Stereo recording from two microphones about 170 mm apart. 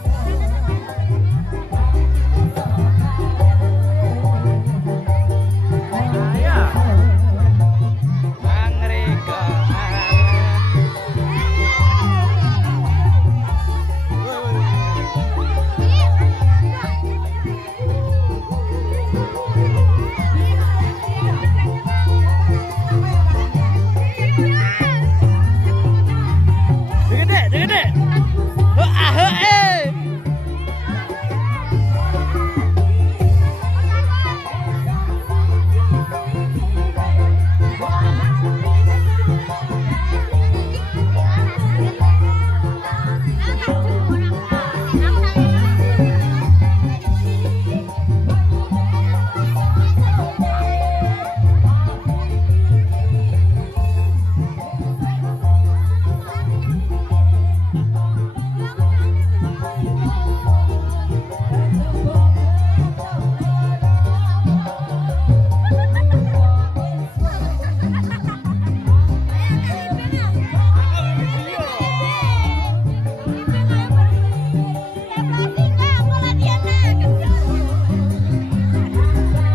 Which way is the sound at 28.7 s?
Centre (ahead or behind).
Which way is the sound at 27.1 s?
20° right (ahead or behind).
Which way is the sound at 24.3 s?
55° right (ahead or behind).